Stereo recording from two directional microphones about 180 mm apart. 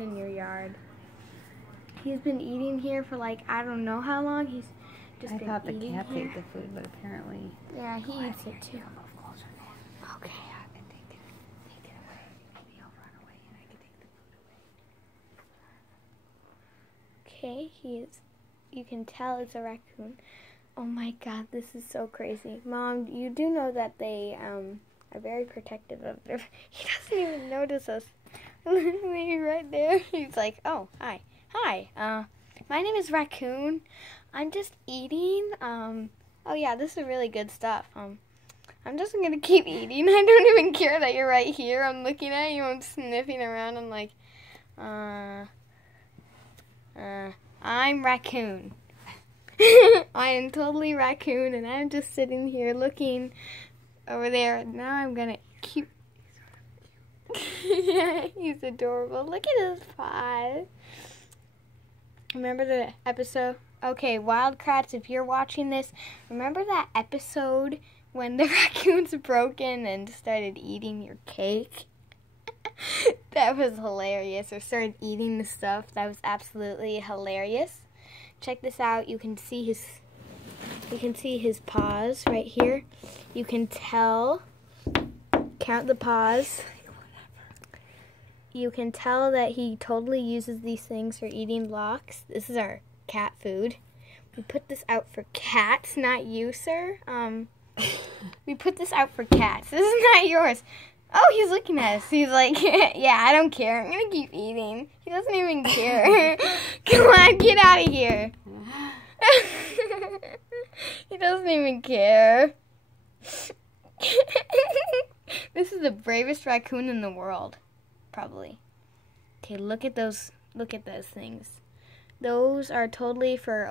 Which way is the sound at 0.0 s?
15° right (ahead or behind).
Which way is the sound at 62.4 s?
Centre (ahead or behind).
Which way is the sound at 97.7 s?
25° right (ahead or behind).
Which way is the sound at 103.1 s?
Centre (ahead or behind).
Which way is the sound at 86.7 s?
30° right (ahead or behind).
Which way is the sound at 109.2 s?
5° left (ahead or behind).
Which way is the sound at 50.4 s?
Centre (ahead or behind).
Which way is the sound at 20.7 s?
5° left (ahead or behind).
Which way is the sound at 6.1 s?
10° right (ahead or behind).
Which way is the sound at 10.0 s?
10° right (ahead or behind).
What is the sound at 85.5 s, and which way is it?
A woman's voice, 20° right (ahead or behind).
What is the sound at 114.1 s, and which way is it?
Speech, 5° right (ahead or behind).